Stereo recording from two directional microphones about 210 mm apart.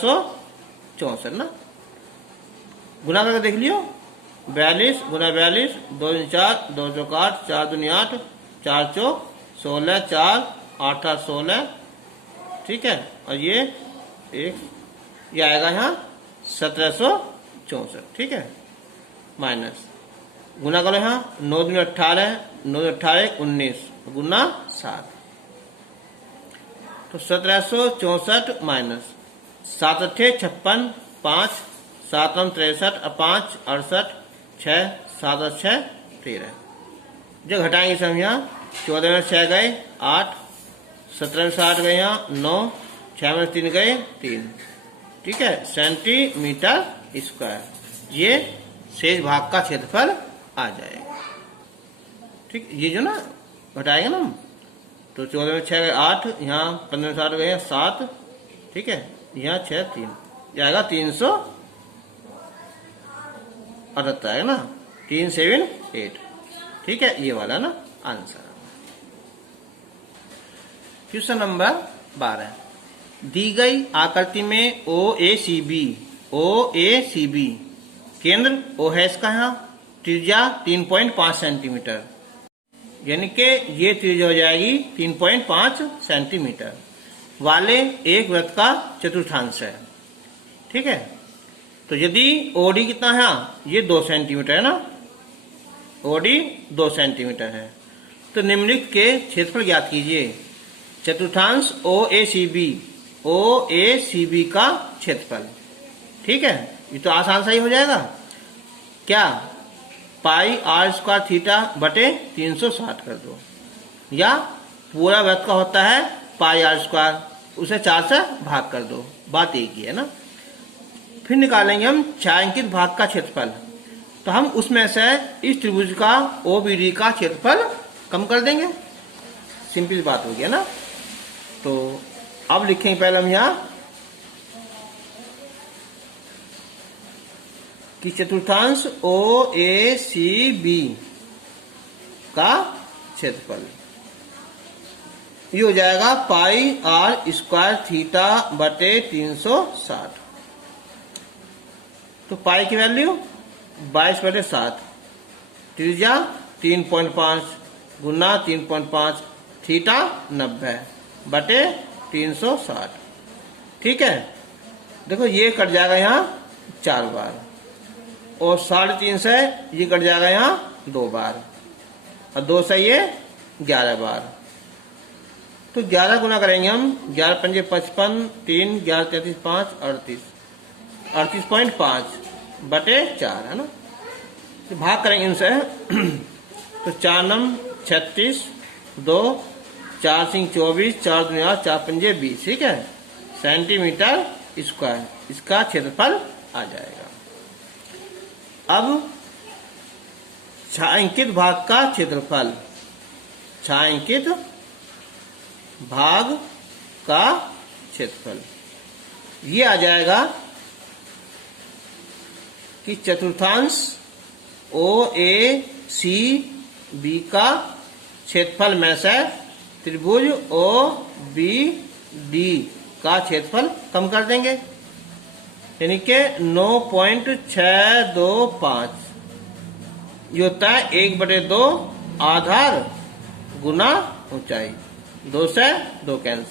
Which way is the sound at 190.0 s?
10° right (ahead or behind).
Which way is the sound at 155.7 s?
15° right (ahead or behind).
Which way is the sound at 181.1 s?
10° right (ahead or behind).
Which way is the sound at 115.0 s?
5° right (ahead or behind).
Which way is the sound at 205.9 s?
15° right (ahead or behind).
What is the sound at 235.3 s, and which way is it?
Speech, 10° right (ahead or behind).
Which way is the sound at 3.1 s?
10° right (ahead or behind).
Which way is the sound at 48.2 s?
5° right (ahead or behind).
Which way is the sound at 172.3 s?
15° right (ahead or behind).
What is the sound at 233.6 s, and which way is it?
Speech, 10° right (ahead or behind).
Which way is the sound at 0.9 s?
10° right (ahead or behind).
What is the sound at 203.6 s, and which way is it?
Speech, 15° right (ahead or behind).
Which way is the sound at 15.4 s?
10° right (ahead or behind).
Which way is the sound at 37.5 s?
10° right (ahead or behind).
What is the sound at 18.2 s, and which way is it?
A man's voice, 10° right (ahead or behind).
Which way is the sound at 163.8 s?
10° right (ahead or behind).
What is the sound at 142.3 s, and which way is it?
Speech, 15° right (ahead or behind).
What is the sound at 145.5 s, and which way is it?
Speech, 15° right (ahead or behind).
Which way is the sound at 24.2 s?
10° right (ahead or behind).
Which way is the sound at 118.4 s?
5° right (ahead or behind).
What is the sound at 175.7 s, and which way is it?
Speech, 10° right (ahead or behind).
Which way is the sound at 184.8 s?
10° right (ahead or behind).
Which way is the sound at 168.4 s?
15° right (ahead or behind).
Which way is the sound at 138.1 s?
15° right (ahead or behind).